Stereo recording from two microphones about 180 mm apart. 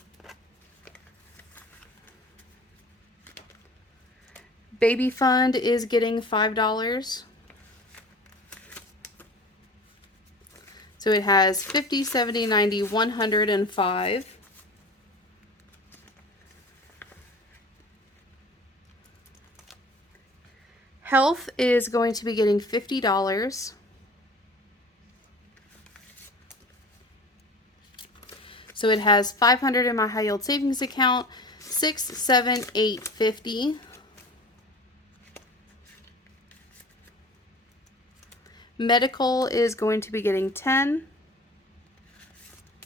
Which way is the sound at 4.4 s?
10° left (ahead or behind).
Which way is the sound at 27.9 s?
30° left (ahead or behind).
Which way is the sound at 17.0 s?
10° left (ahead or behind).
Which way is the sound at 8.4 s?
10° left (ahead or behind).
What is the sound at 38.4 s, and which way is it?
Speech, 25° left (ahead or behind).